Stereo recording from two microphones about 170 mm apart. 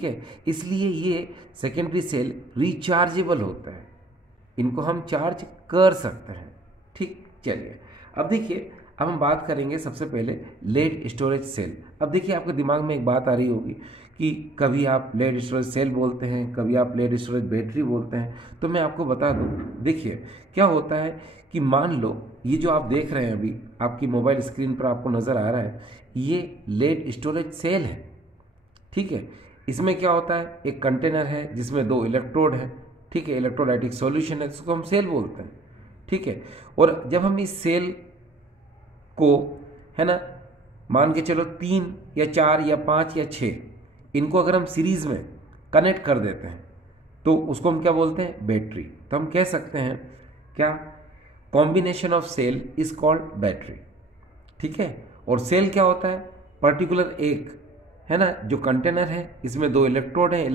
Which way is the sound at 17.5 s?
15° right (ahead or behind).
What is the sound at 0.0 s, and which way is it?
A woman's voice, 25° right (ahead or behind).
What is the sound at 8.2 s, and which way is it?
Speech, 25° right (ahead or behind).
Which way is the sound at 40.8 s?
40° right (ahead or behind).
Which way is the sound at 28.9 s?
30° right (ahead or behind).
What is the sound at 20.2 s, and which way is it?
Speech, 35° right (ahead or behind).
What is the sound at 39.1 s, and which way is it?
A man's voice, 40° right (ahead or behind).